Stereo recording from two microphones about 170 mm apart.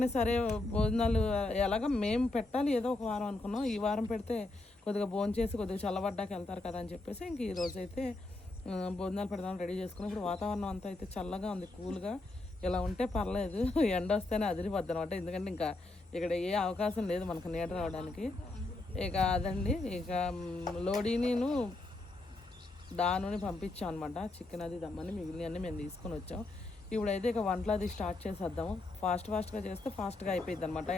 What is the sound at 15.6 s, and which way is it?
Speech, 5° left (ahead or behind).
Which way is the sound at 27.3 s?
5° left (ahead or behind).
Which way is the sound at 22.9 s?
5° left (ahead or behind).